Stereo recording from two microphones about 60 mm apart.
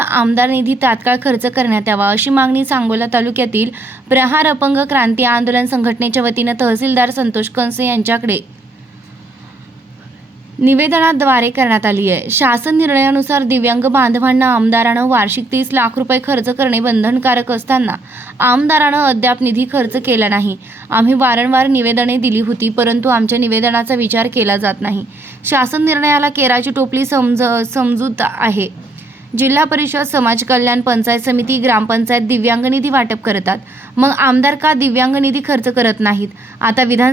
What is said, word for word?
आमदार निधी तात्काळ खर्च करण्यात यावा अशी मागणी सांगोला तालुक्यातील प्रहार अपंग क्रांती आंदोलन संघटनेच्या वतीनं तहसीलदार संतोष कंसे यांच्याकडे निवेदनाद्वारे करण्यात आली आहे। शासन निर्णयानुसार दिव्यांग बांधवांना आमदारानं वार्षिक तीस लाख रुपये खर्च करणे बंधनकारक असताना आमदारानं अद्याप निधी खर्च केला नाही। आम्ही वारंवार निवेदने दिली होती, परंतु आमच्या निवेदनाचा विचार केला जात नाही। शासन निर्णयाला केराची टोपली समज समजूत आहे। जिल्हा परिषद, समाज कल्याण, पंचायत समिती, ग्रामपंचायत दिव्यांग निधी वाटप करतात, मग आमदार का दिव्यांग निधी खर्च करत नाहीत? आता विधान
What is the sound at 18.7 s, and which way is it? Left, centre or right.
A woman's voice, right.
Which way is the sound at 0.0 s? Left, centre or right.
Right.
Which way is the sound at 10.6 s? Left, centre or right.
Right.